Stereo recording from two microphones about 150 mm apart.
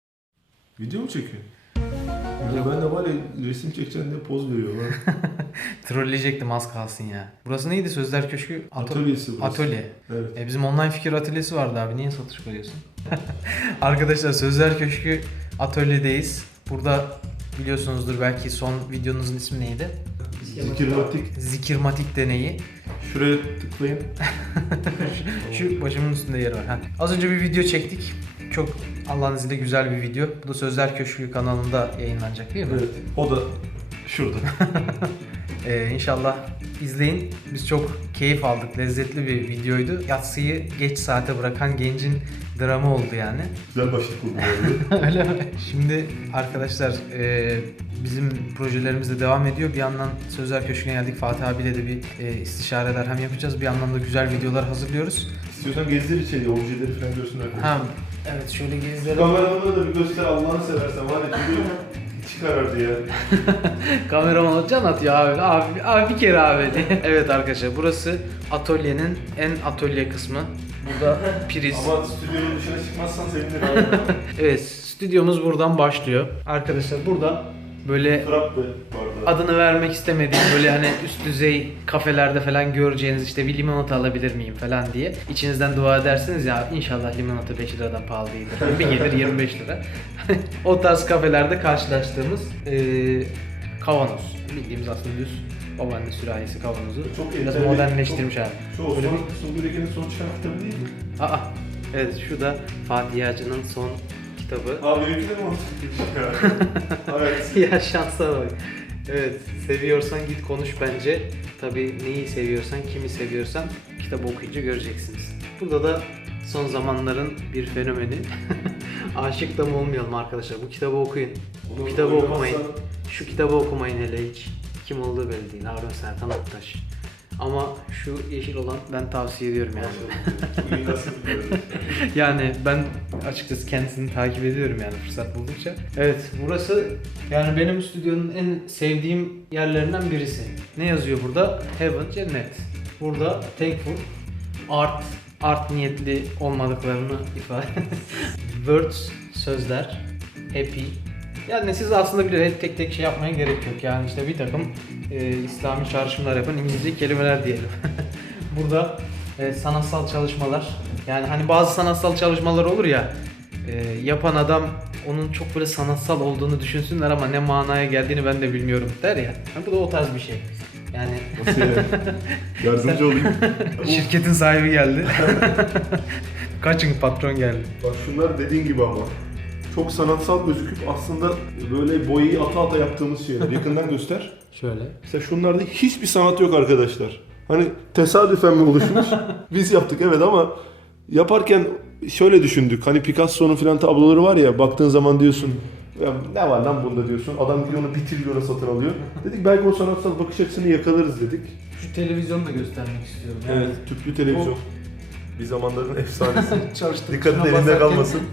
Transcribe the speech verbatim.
Video mu çekiyor? Ya ben de var ya resim çekeceğim diye poz veriyorum ha. Trolleyecektim az kalsın ya. Burası neydi? Sözler Köşkü Ato- Atölyesi burası. Atölye. Evet. E bizim online fikir atölyesi vardı abi. Niye satış koyuyorsun? Arkadaşlar Sözler Köşkü Atölye'deyiz. Burada biliyorsunuzdur belki son videonuzun ismi neydi? Zikirmatik. Zikirmatik deneyi. Şuraya tıklayın. Şu başımın üstünde yeri var. Ha. Az önce bir video çektik. Çok Allah'ın izniyle güzel bir video. Bu da Sözler Köşkü kanalında yayınlanacak değil mi? Evet. O da şurada. ee, İnşallah izleyin. Biz çok keyif aldık. Lezzetli bir videoydu. Yatsıyı geç saate bırakan gencin dramı oldu yani. Güzel başlık oldu. Öyle mi? Şimdi arkadaşlar e, bizim projelerimiz de devam ediyor. Bir yandan Sözler Köşkü'ne geldik. Fatih abiyle de bir e, istişareler hem yapacağız. Bir yandan da güzel videolar hazırlıyoruz. İstiyorsan gezdir içeriye, objeleri falan görsünler. Ha, evet şöyle gezdirelim. Kameramana da bir göster Allah'ını seversen var ya. İçi karardı ya. Kameraman can atıyor abi. Abi, abi bir kere abi. Evet arkadaşlar burası atölyenin en atölye kısmı. Burada priz. Ama stüdyonun dışına çıkmazsan sevinirim abi. Evet stüdyomuz buradan başlıyor. Arkadaşlar burada böyle adını vermek istemediğim böyle hani üst düzey kafelerde falan göreceğiniz işte bir limonata alabilir miyim falan diye içinizden dua edersiniz ya inşallah limonata beş liradan pahalı değildir. Bir gelir yirmi beş lira. O tarz kafelerde karşılaştığımız ee, kavanoz. Bildiğimiz aslında düz babaanne sürahisi kavanozu. Çok biraz iyi, modernleştirmiş çok, abi. Çok öyle son, bir... son gürekenin son çıkan kitabı değil mi? Aa, evet şu da Fatih Yağcı'nın son kitabı. Abi benimki de mi olsun? Evet. Ya şansa bak. Evet, seviyorsan git konuş bence. Tabii neyi seviyorsan, kimi seviyorsan kitap okuyunca göreceksiniz. Burada da son zamanların bir fenomeni. Aşık da mı olmayalım arkadaşlar? Bu kitabı okuyun. Bu kitabı okumayın. Şu kitabı okumayın hele hiç. Kim olduğu belli değil. Harun Sertan Aktaş. Ama şu yeşil olan ben tavsiye ediyorum yani. Yani ben açıkçası kendisini takip ediyorum yani fırsat buldukça. Evet burası yani benim stüdyonun en sevdiğim yerlerinden birisi. Ne yazıyor burada? Heaven, cennet. Burada thankful, art, art niyetli olmadıklarını ifade. Words, sözler, happy. Yani siz aslında bile tek tek şey yapmaya gerek yok. Yani işte bir takım e, İslami çağrışımlar yapan İngilizce kelimeler diyelim. Burada e, sanatsal çalışmalar. Yani hani bazı sanatsal çalışmalar olur ya e, yapan adam onun çok böyle sanatsal olduğunu düşünsünler ama ne manaya geldiğini ben de bilmiyorum der ya. Yani bu da o tarz bir şey. Yani nasıl yani? Yardımcı olayım. Şirketin sahibi geldi. Kaçın patron geldi. Bak şunlar dediğin gibi ama. Çok sanatsal gözüküp aslında böyle boyayı ata ata yaptığımız şeyler. Yakından göster. Şöyle. Mesela şunlarda hiçbir sanat yok arkadaşlar. Hani tesadüfen mi oluşmuş? Biz yaptık evet ama yaparken şöyle düşündük. Hani Picasso'nun filan tabloları var ya baktığın zaman diyorsun ya ne var lan bunda diyorsun. Adam gidiyor onu bir trilyona satın alıyor. Dedik belki o sanatsal bakış açısını yakalarız dedik. Şu televizyonu da göstermek istiyorum. Yani evet tüplü televizyon. O... Bir zamanların efsanesi. Dikkatin elinde kalmasın.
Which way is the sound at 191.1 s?
45° right (ahead or behind).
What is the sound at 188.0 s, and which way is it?
A man's voice, 25° right (ahead or behind).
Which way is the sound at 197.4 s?
30° right (ahead or behind).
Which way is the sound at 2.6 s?
25° right (ahead or behind).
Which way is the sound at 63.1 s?
20° right (ahead or behind).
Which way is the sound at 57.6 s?
5° left (ahead or behind).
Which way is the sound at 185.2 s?
85° right.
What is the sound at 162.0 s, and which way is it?
Speech, 5° right (ahead or behind).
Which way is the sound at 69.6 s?
5° right (ahead or behind).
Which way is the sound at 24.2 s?
20° left (ahead or behind).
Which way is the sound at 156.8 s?
15° right (ahead or behind).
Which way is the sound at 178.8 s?
50° right (ahead or behind).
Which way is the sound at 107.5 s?
Centre (ahead or behind).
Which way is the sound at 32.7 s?
20° right (ahead or behind).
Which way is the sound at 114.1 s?
15° right (ahead or behind).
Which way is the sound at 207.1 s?
20° right (ahead or behind).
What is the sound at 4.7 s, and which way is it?
Speech, 15° left (ahead or behind).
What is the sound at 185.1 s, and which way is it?
A man's voice, 75° right (ahead or behind).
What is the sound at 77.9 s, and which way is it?
Speech, 10° right (ahead or behind).